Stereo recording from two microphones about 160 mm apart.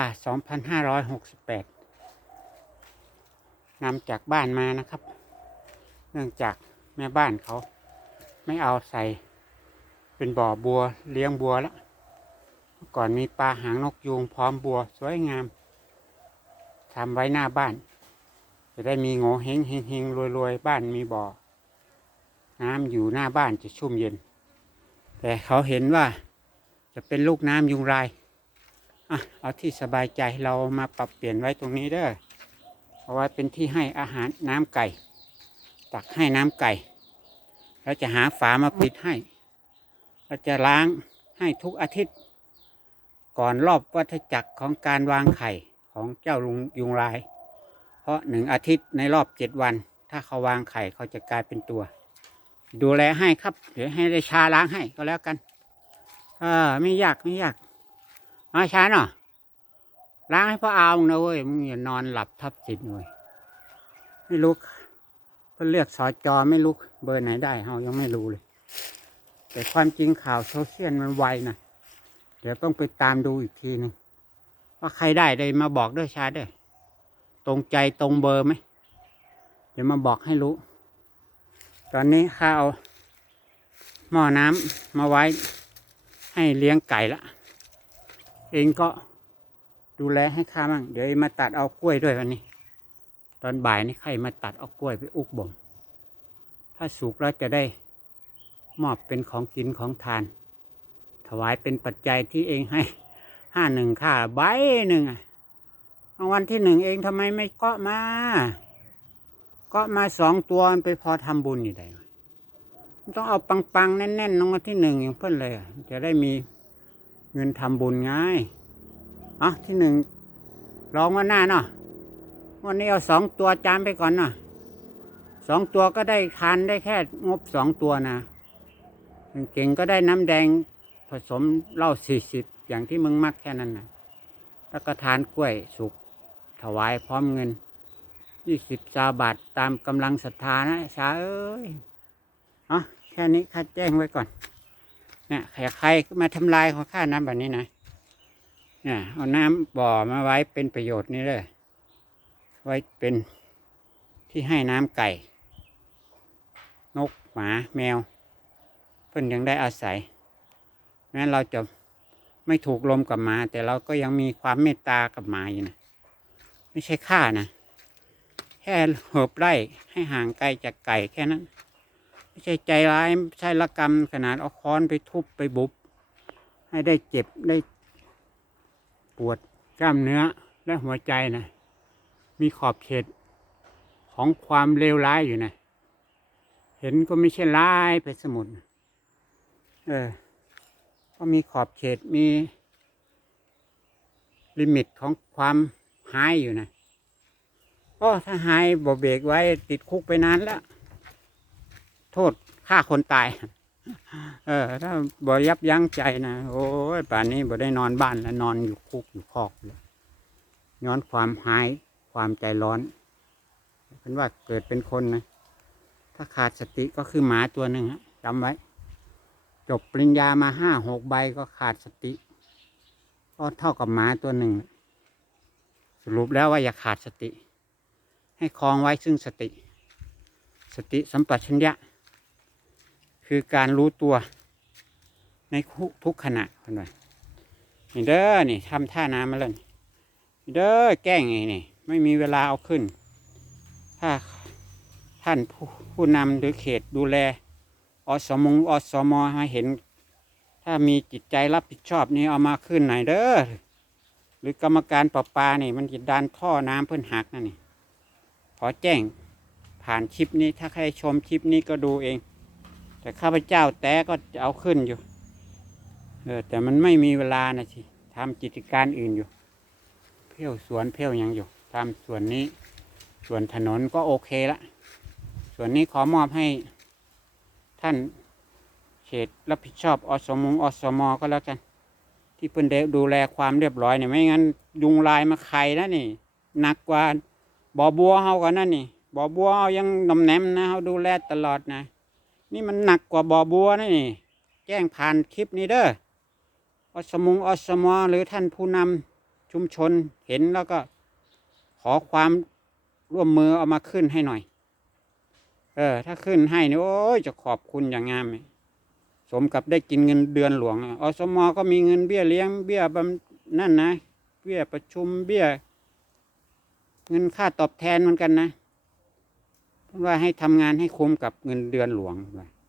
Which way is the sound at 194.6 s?
5° left (ahead or behind).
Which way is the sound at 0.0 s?
10° left (ahead or behind).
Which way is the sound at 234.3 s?
90° left.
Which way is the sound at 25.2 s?
Centre (ahead or behind).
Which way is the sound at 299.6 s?
Centre (ahead or behind).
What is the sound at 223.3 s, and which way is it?
A man's voice, 25° left (ahead or behind).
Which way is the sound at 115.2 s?
15° left (ahead or behind).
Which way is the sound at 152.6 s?
Centre (ahead or behind).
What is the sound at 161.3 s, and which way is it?
Speech, centre (ahead or behind).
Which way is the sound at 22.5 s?
5° left (ahead or behind).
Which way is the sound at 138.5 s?
10° left (ahead or behind).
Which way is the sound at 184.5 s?
10° left (ahead or behind).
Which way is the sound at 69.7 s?
20° left (ahead or behind).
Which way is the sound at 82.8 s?
90° left.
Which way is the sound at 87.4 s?
90° left.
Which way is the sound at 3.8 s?
5° left (ahead or behind).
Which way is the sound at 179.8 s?
10° left (ahead or behind).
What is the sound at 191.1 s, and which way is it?
A man's voice, 20° left (ahead or behind).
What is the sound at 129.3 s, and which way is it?
Speech, 10° left (ahead or behind).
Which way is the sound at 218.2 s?
20° left (ahead or behind).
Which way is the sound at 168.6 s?
Centre (ahead or behind).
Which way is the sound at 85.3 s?
90° left.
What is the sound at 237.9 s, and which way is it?
Speech, centre (ahead or behind).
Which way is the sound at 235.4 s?
Centre (ahead or behind).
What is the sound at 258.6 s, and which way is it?
Speech, centre (ahead or behind).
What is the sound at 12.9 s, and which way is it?
Speech, 5° left (ahead or behind).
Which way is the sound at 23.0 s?
5° left (ahead or behind).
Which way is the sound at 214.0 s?
25° left (ahead or behind).